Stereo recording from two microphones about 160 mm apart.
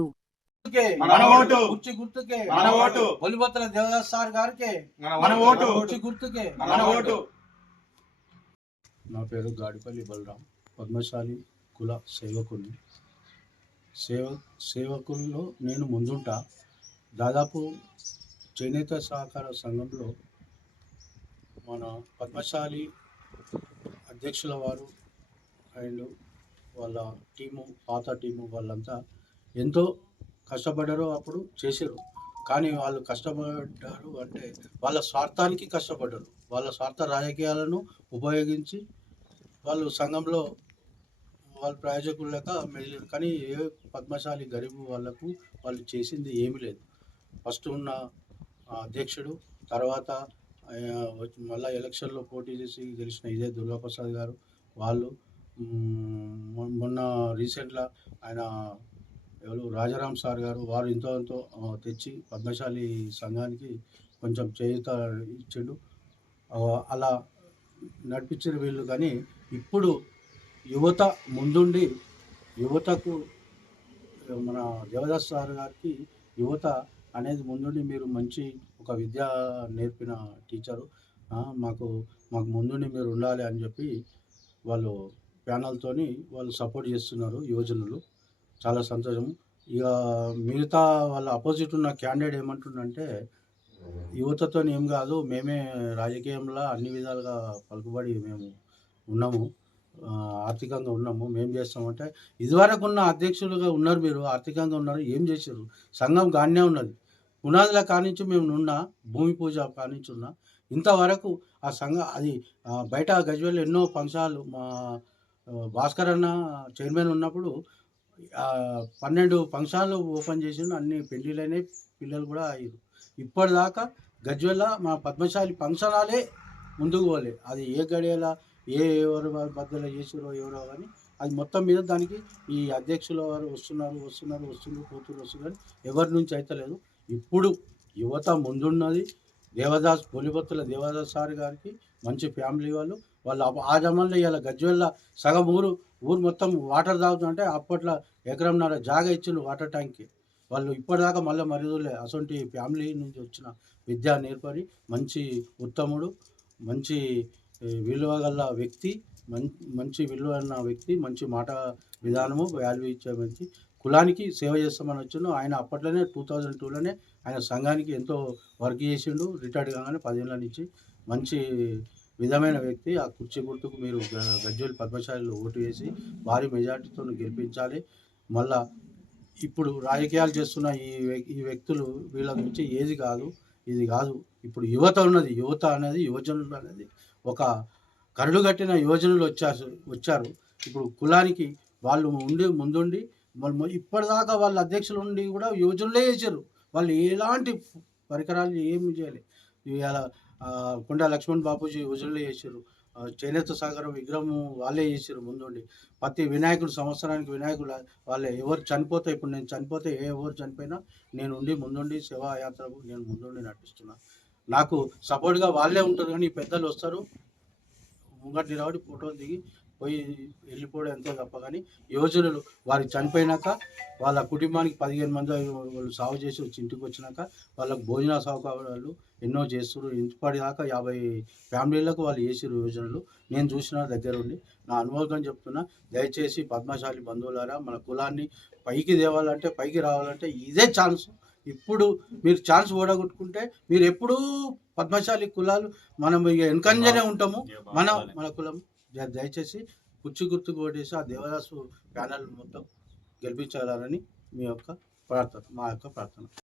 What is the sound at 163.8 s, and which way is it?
Speech, 5° right (ahead or behind).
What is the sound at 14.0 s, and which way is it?
Speech, 5° right (ahead or behind).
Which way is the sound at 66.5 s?
5° right (ahead or behind).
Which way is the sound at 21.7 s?
Centre (ahead or behind).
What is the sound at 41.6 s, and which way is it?
Speech, 10° right (ahead or behind).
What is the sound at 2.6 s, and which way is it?
Speech, centre (ahead or behind).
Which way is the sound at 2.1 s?
35° right (ahead or behind).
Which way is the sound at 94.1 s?
5° right (ahead or behind).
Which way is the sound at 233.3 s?
5° right (ahead or behind).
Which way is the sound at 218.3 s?
5° right (ahead or behind).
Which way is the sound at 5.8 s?
35° right (ahead or behind).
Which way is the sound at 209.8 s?
5° right (ahead or behind).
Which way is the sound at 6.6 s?
15° right (ahead or behind).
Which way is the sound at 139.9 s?
5° right (ahead or behind).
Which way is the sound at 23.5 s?
5° right (ahead or behind).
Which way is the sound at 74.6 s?
10° right (ahead or behind).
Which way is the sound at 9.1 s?
5° right (ahead or behind).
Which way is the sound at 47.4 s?
5° right (ahead or behind).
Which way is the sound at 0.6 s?
5° right (ahead or behind).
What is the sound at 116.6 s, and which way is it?
Speech, 5° right (ahead or behind).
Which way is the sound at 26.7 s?
10° right (ahead or behind).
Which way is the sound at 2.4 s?
10° right (ahead or behind).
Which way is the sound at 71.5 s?
5° right (ahead or behind).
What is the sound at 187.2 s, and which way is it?
A man's voice, 10° right (ahead or behind).